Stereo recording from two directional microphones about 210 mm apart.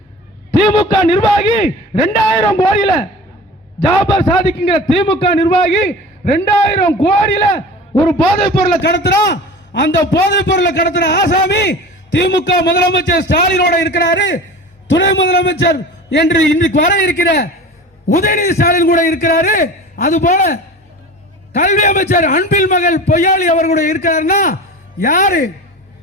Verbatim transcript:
திமுக நிர்வாகி ரெண்டாயிரம் கோடியில ஜாபர் சாதிக்குங்கிற திமுக நிர்வாகி ரெண்டாயிரம் கோடியில ஒரு போதைப் பொருளை கடத்துறான். அந்த போதைப் பொருளை கடத்துற ஆசாமி திமுக முதலமைச்சர் ஸ்டாலினோட இருக்கிறாரு. துணை முதலமைச்சர் என்று இன்றைக்கு வர இருக்கிற உதயநிதி ஸ்டாலின் கூட இருக்கிறாரு. அதுபோல கல்வி அமைச்சர் அன்பில் மகள் பொய்யாளி அவர் கூட இருக்கிறாருன்னா யாரு?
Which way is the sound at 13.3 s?
55° left (ahead or behind).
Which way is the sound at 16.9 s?
40° left (ahead or behind).